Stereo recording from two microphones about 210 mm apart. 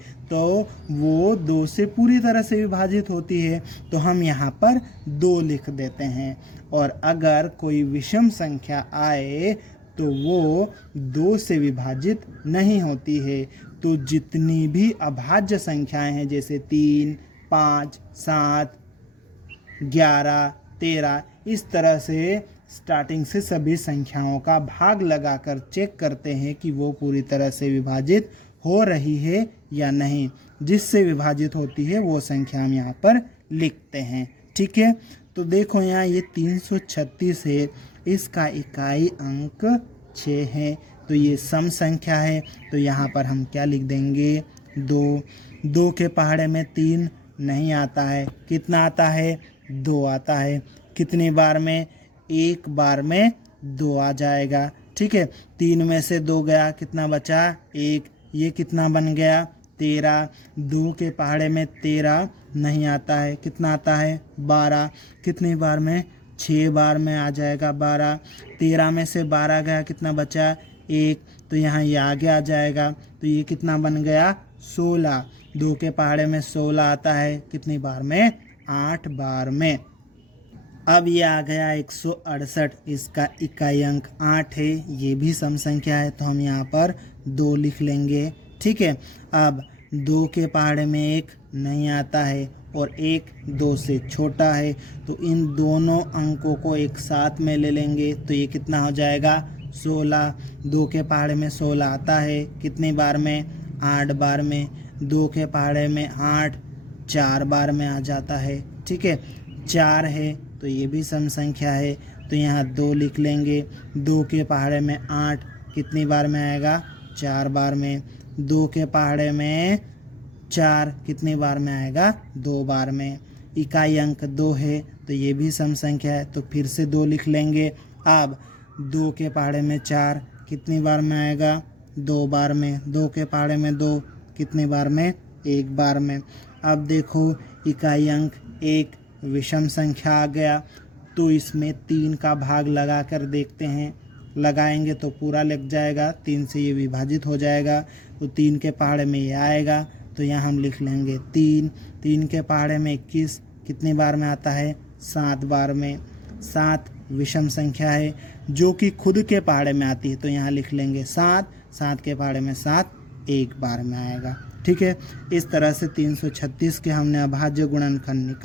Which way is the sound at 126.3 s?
40° left (ahead or behind).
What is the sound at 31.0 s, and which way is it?
Speech, 45° left (ahead or behind).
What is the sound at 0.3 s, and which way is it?
A man's voice, 45° left (ahead or behind).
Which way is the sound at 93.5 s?
45° left (ahead or behind).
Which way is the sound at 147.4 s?
40° left (ahead or behind).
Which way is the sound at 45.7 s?
45° left (ahead or behind).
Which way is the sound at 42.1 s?
45° left (ahead or behind).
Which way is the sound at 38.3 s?
45° left (ahead or behind).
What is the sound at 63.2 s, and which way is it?
Speech, 50° left (ahead or behind).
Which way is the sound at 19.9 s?
45° left (ahead or behind).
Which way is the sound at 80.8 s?
40° left (ahead or behind).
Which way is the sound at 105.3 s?
45° left (ahead or behind).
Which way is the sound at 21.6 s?
40° left (ahead or behind).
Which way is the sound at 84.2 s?
45° left (ahead or behind).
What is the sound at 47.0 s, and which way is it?
Speech, 45° left (ahead or behind).